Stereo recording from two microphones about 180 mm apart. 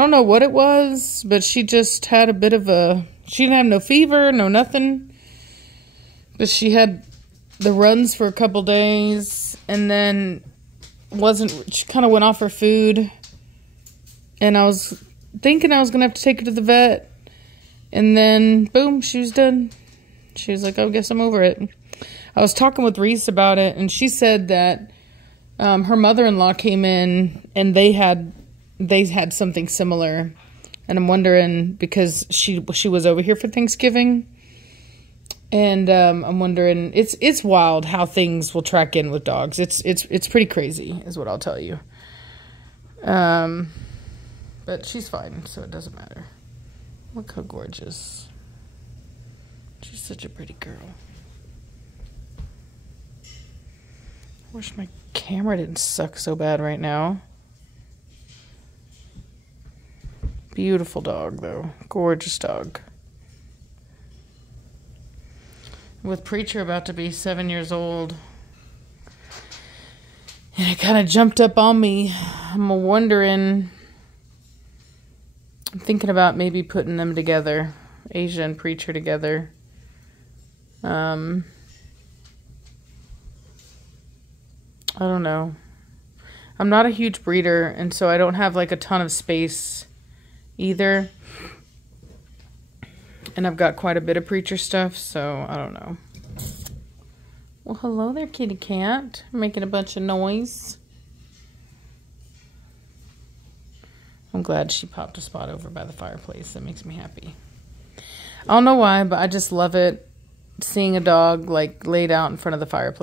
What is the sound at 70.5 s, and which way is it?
Speech, 25° right (ahead or behind).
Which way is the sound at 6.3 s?
65° right (ahead or behind).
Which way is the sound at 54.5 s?
15° right (ahead or behind).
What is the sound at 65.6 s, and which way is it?
A woman's voice, 20° right (ahead or behind).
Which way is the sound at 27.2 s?
40° right (ahead or behind).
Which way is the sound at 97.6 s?
25° right (ahead or behind).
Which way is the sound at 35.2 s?
60° right (ahead or behind).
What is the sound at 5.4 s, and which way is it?
Snort, 60° right (ahead or behind).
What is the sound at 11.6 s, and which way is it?
Speech, 45° right (ahead or behind).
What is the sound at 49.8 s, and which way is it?
A woman's voice, 30° right (ahead or behind).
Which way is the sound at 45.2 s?
25° right (ahead or behind).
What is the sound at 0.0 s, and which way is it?
Speech, 55° right (ahead or behind).